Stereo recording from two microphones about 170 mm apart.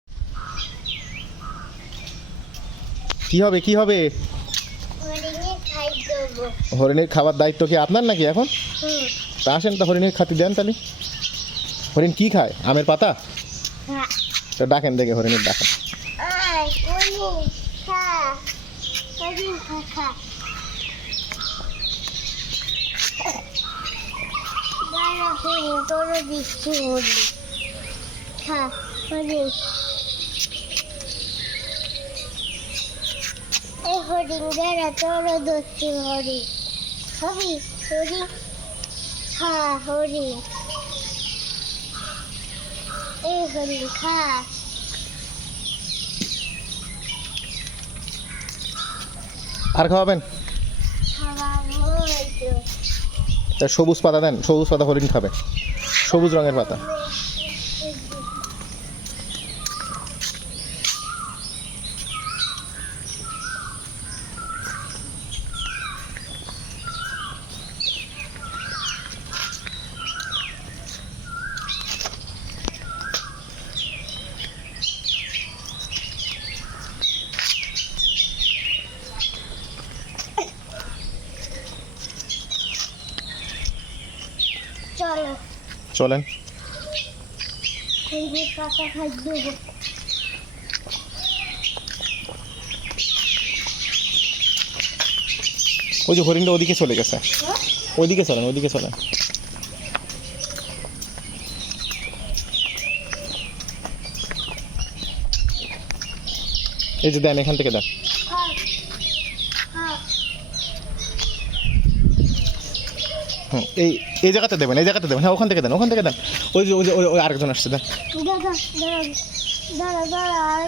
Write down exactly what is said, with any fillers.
কি হবে কি হবে? হরিণের খাবার দায়িত্ব কি আপনার নাকি এখন? তা আসেন তো হরিণের খাতি দেন তাহলে। হরিণ কি খায়? আমের পাতা? তো ডাকেন দেখে হরিণের ডাকেন। হরিণ গেরা তোর দোস্তি হরিণ হবি হরিণ খা হরিণ এ হরিণ খা আর খাওয়াবেন? সবুজ পাতা দেন, সবুজ পাতা হরিণ খাবে, সবুজ রঙের পাতা। চলেন ওই যে হরিণটা ওদিকে চলে গেছে, ওইদিকে চলেন, ওইদিকে চলেন। এই যে দেন, এখান থেকে দেন। হুম, এই এই জায়গাতে দেবেন, এই জায়গাতে দেবেন। হ্যাঁ, ওখান থেকে দেন, ওখান থেকে দেন। ওই যে ওই যে ওই আরেকজন আসছে, দেন।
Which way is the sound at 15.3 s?
75° right (ahead or behind).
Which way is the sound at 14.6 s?
30° left (ahead or behind).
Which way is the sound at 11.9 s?
30° left (ahead or behind).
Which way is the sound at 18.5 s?
15° right (ahead or behind).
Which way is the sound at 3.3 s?
25° left (ahead or behind).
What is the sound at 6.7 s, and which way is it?
Speech, 30° left (ahead or behind).